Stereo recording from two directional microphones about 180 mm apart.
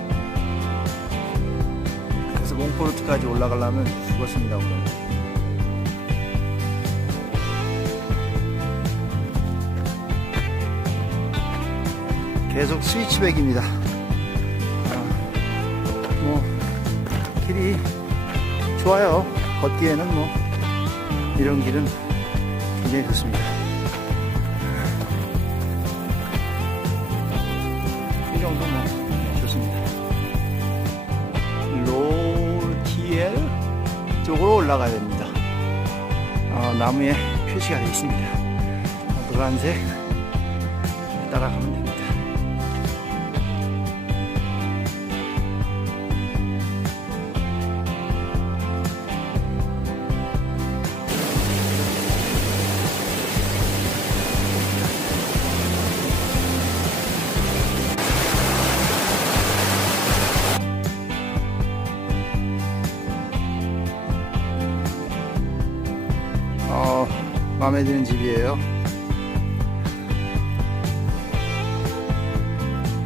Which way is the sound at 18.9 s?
15° left (ahead or behind).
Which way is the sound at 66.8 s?
Centre (ahead or behind).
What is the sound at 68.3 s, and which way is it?
Speech, centre (ahead or behind).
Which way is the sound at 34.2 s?
Centre (ahead or behind).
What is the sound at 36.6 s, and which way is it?
Speech, centre (ahead or behind).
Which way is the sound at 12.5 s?
15° left (ahead or behind).